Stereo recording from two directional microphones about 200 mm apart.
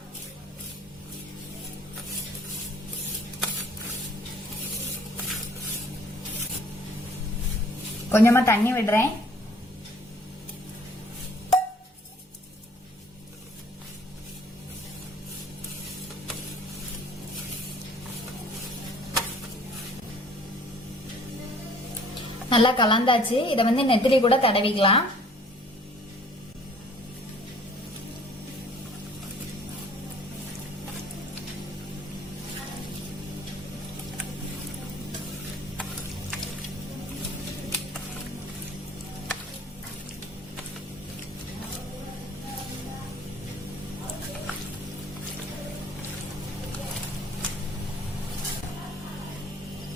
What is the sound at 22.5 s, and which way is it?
A woman's voice, 25° left (ahead or behind).